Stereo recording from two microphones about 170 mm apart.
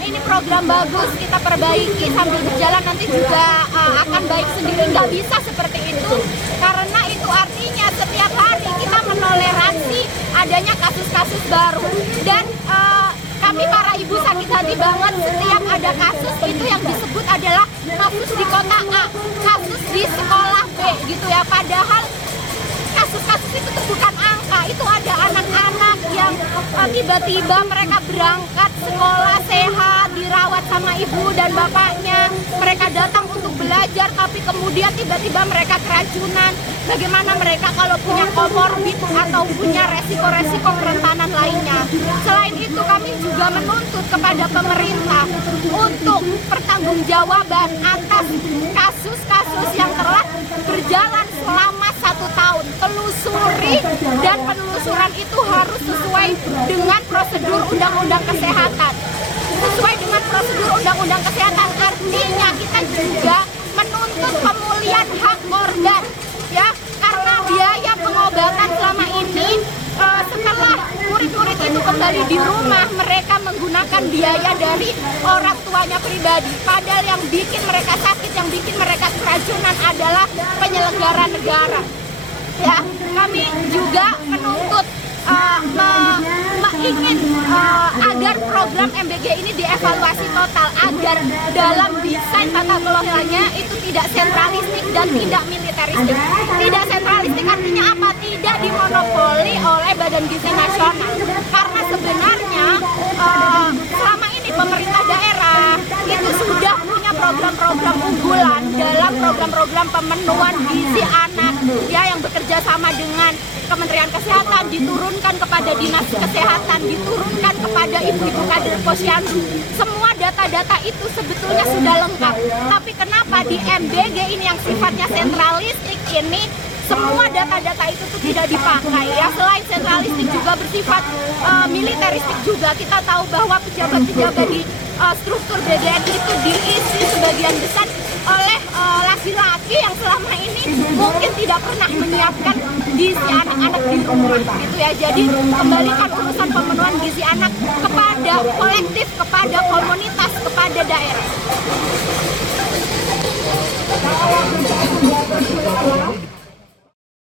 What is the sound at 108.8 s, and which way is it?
Speech, 40° left (ahead or behind).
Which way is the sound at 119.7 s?
40° left (ahead or behind).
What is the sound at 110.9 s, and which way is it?
Speech, 40° left (ahead or behind).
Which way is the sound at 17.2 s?
35° left (ahead or behind).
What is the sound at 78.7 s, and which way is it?
Speech, 40° left (ahead or behind).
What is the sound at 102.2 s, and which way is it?
Speech, 35° left (ahead or behind).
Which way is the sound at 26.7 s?
35° left (ahead or behind).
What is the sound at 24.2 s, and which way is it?
Vehicle, 35° left (ahead or behind).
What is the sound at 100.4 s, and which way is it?
Speech, 35° left (ahead or behind).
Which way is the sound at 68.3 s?
35° left (ahead or behind).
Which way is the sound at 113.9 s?
35° left (ahead or behind).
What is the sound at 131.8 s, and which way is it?
Speech, 40° left (ahead or behind).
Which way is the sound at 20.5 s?
35° left (ahead or behind).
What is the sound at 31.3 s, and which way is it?
Speech, 35° left (ahead or behind).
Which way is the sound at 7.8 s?
35° left (ahead or behind).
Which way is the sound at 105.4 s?
35° left (ahead or behind).